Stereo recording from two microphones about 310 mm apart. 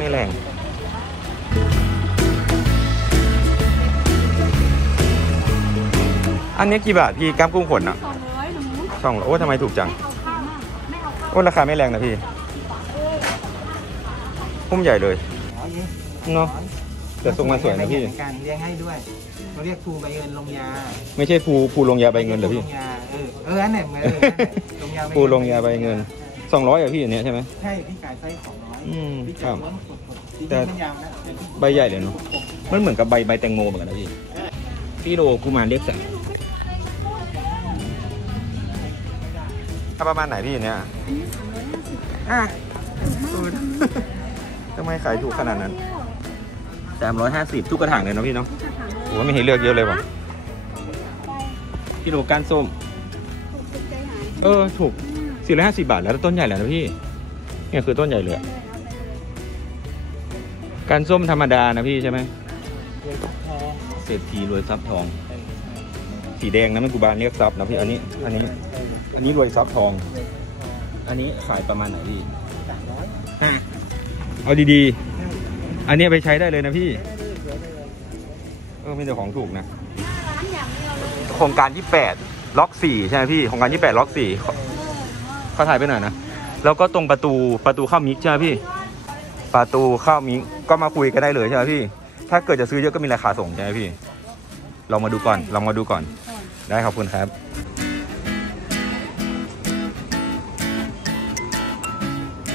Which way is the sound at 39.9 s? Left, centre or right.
Centre.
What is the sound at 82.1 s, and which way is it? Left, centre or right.
A man's voice, centre.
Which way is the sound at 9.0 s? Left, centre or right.
Centre.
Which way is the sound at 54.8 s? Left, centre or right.
Left.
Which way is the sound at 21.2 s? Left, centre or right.
Centre.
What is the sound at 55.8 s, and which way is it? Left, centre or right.
Speech, centre.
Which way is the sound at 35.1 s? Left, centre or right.
Centre.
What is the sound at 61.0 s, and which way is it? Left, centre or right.
Speech, centre.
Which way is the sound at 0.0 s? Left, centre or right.
Centre.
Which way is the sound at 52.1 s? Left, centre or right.
Centre.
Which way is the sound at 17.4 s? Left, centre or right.
Centre.